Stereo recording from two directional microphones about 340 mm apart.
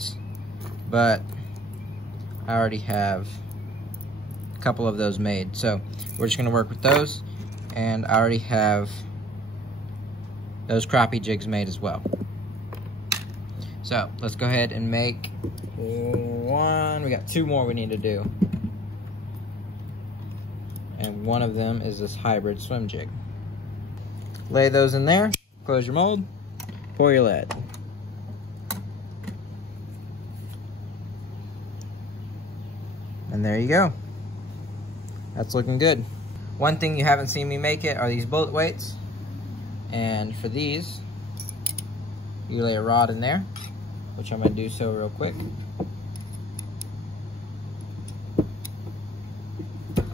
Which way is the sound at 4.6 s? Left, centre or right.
Centre.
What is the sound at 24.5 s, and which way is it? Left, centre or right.
Speech, centre.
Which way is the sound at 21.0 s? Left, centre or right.
Centre.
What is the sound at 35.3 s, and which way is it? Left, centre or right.
Speech, centre.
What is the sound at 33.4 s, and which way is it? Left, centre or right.
Speech, centre.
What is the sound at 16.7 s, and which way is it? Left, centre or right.
Speech, left.